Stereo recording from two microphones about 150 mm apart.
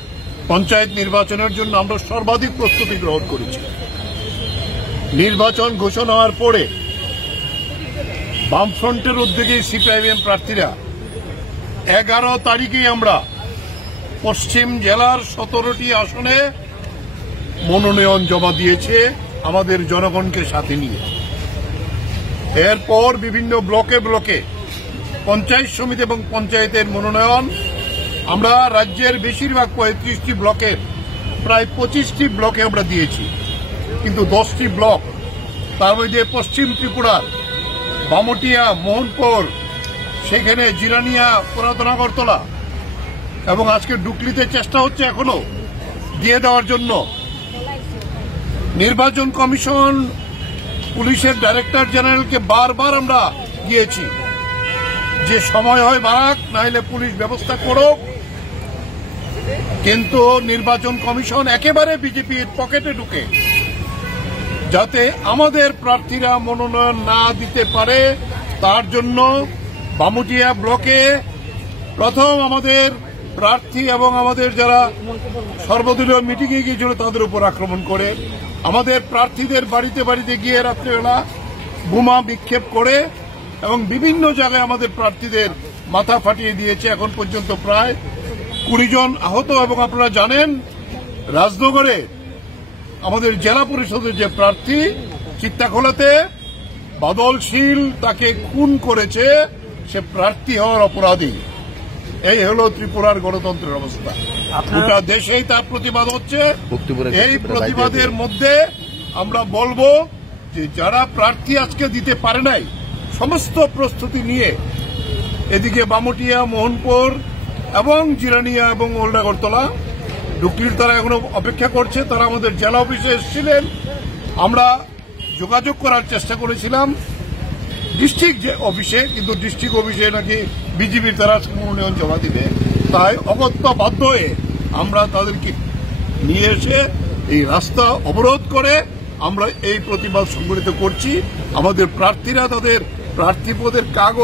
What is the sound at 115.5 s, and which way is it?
Speech, 45° left (ahead or behind).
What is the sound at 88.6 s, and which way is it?
A man's voice, 45° left (ahead or behind).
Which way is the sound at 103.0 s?
35° left (ahead or behind).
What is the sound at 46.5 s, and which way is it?
Speech, 40° left (ahead or behind).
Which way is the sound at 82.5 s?
40° left (ahead or behind).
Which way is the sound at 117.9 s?
45° left (ahead or behind).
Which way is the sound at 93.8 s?
40° left (ahead or behind).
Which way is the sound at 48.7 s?
40° left (ahead or behind).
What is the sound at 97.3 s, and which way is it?
A man's voice, 40° left (ahead or behind).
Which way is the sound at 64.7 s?
40° left (ahead or behind).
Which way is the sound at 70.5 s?
40° left (ahead or behind).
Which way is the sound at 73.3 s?
45° left (ahead or behind).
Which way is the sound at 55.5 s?
35° left (ahead or behind).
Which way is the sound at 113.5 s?
45° left (ahead or behind).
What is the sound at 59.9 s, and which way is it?
Speech, 35° left (ahead or behind).